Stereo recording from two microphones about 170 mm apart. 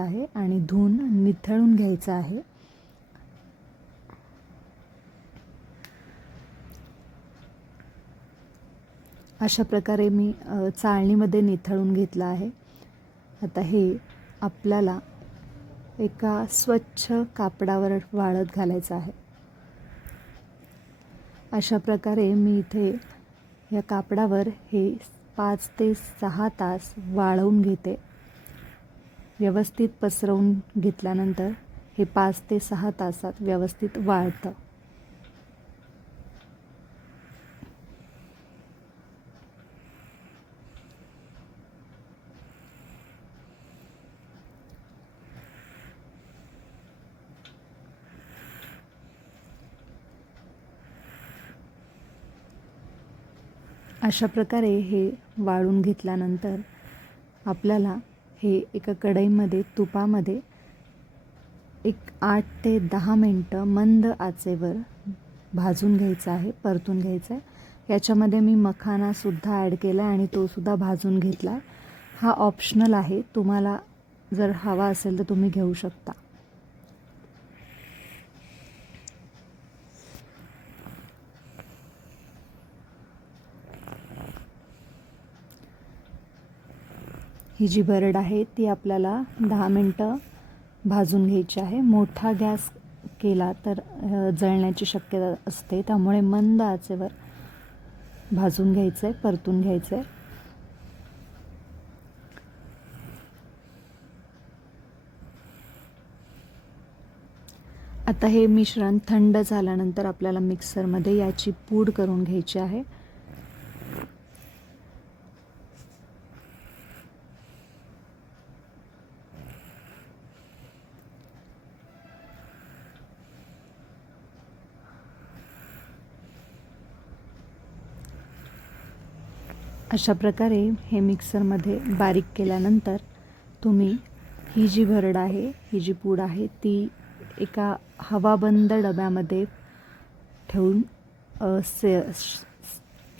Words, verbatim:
आहे आणि धुवून निथळून घ्यायचं आहे. अशा प्रकारे मी चाळणीमध्ये निथळून घेतलं आहे. आता हे आपल्याला एका स्वच्छ कापडावर वाळत घालायचं आहे. अशा प्रकारे मी इथे या कापडावर हे पाच ते सहा तास वाळवून घेते. व्यवस्थित पसरवून घेतल्यानंतर हे पाच ते सहा तासात व्यवस्थित वाळतं. अशा प्रकारे हे वाळून घेतल्यानंतर आपल्याला हे एका कढईमध्ये तुपामध्ये एक आठ ते दहा मिनटं मंद आचेवर भाजून घ्यायचं आहे, परतून घ्यायचं आहे. याच्यामध्ये मी मखानासुद्धा ॲड केला आणि तोसुद्धा भाजून घेतला. हा ऑप्शनल आहे, तुम्हाला जर हवा असेल तर तुम्ही घेऊ शकता. ही जी भरड आहे ती आपल्याला दहा मिनटं भाजून घ्यायची आहे. मोठा गॅस केला तर जळण्याची शक्यता असते, त्यामुळे मंद आचेवर भाजून घ्यायचं आहे, परतून घ्यायचं आहे. आता हे मिश्रण थंड झाल्यानंतर आपल्याला मिक्सरमध्ये याची पूड करून घ्यायची आहे. अशा प्रकारे हे मिक्सरमध्ये बारीक केल्यानंतर तुम्ही ही जी भरड आहे, ही जी पूड आहे ती एका हवाबंद डब्यामध्ये ठेवून से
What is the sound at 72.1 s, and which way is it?
A woman's voice, 15° right (ahead or behind).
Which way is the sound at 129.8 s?
10° right (ahead or behind).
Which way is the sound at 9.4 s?
15° right (ahead or behind).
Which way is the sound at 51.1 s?
90° right.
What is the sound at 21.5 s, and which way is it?
A woman's voice, 15° right (ahead or behind).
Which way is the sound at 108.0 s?
5° right (ahead or behind).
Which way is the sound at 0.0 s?
20° right (ahead or behind).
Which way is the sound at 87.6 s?
15° right (ahead or behind).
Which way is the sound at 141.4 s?
10° right (ahead or behind).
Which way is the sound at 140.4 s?
10° right (ahead or behind).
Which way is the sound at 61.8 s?
15° right (ahead or behind).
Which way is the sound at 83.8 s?
70° right (ahead or behind).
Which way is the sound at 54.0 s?
10° right (ahead or behind).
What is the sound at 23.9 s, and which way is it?
A woman's voice, 15° right (ahead or behind).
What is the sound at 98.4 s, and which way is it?
Speech, 10° right (ahead or behind).